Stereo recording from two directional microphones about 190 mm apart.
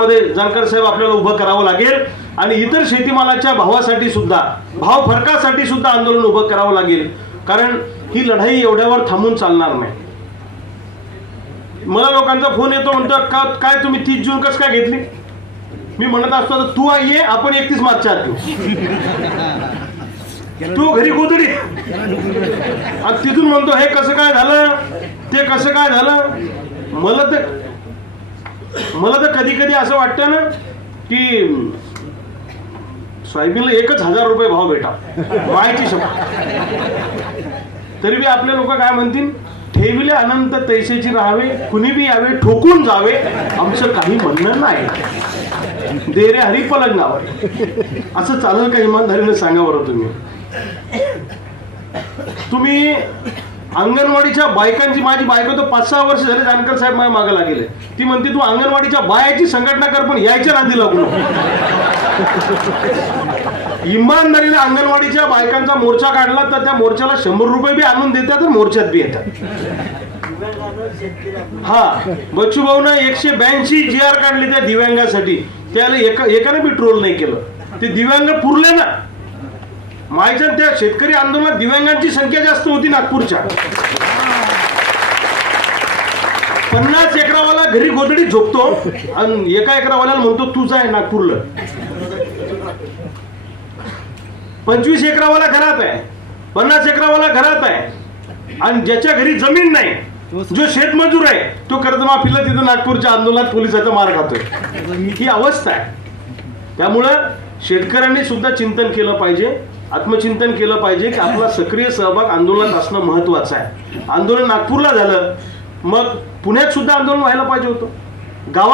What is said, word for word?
जानकर साहेब आपल्याला उभं करावं लागेल आणि इतर शेतीमालाच्या भावासाठी सुद्धा भाव फरकासाठी सुद्धा आंदोलन उभं करावं लागेल, कारण ही लढाई एवढ्यावर थांबून चालणार नाही। मला लोकांचा फोन येतो, म्हणतात का काय तुम्ही तीस जून कसं काय घेतली? मी म्हणत असतो तर तू ये, आपण एकतीस मार्चच्या आत घेऊ, तू घरी गोदडी आणि तिथून म्हणतो हे कसं काय झालं, ते कसं काय झालं। मला तर मला तर कधी कधी असं वाटतं ना की सोयाबीनला एकच हजार रुपये भाव भेटा माहिती शपथ, तरी बी आपले लोक काय म्हणतील, ठेविले अनंत तैसेची राहावे, कुणी बी यावे ठोकून जावे, आमचं काही म्हणणं नाही, दे रे हरी पलंगावर। असं चालेल का? इमानदारीने सांगा बरं तुम्ही। तुम्ही अंगणवाडीच्या बायकांची, माझी बायको तर पाच सहा वर्ष झाले जानकर साहेब माझ्या मागे लागेल, ती म्हणते तू अंगणवाडीच्या बायाची संघटना कर, पण यायच्या नादी लागू नको। इमानदारीने अंगणवाडीच्या बायकांचा मोर्चा काढला तर त्या मोर्चाला शंभर रुपये बी आणून देतात, मोर्चात बी येतात। हा बच्चू भाऊनं एकशे ब्याऐंशी जी आर काढले त्या दिव्यांगासाठी, त्याला एका एकाने बी ट्रोल नाही केलं, ते दिव्यांग पुरले ना। मायच्या त्या शेतकरी आंदोलनात दिव्यांगांची संख्या जास्त होती नागपूरच्या। पन्नास एकरावाला घरी गोदडीत झोपतो आणि एका एकरावाल्याला म्हणतो तू जाय नागपूरला। पंचवीस एकरावाला घरात आहे, पन्नास एकरावाला घरात आहे, आणि ज्याच्या घरी जमीन नाही, जो शेतमजूर आहे, तो कर्जमाफीला तिथं नागपूरच्या आंदोलनात पोलिसाचा मार खातोय। ही अवस्था आहे। त्यामुळं शेतकऱ्यांनी सुद्धा चिंतन केलं पाहिजे, आत्मचिंतन केलं पाहिजे की आपला सक्रिय सहभाग आंदोलनात असणं महत्वाचं आहे। आंदोलन नागपूरला झालं, मग पुण्यात सुद्धा आंदोलन व्हायला पाहिजे होतं। गावात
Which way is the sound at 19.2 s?
55° left (ahead or behind).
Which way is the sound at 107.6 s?
20° left (ahead or behind).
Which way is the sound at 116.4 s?
25° left (ahead or behind).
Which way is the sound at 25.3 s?
25° left (ahead or behind).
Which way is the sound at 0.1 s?
25° left (ahead or behind).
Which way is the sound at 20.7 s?
25° left (ahead or behind).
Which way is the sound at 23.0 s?
25° left (ahead or behind).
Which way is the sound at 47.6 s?
20° left (ahead or behind).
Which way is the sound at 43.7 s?
25° left (ahead or behind).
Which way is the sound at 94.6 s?
25° left (ahead or behind).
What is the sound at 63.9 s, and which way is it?
A man's voice, 25° left (ahead or behind).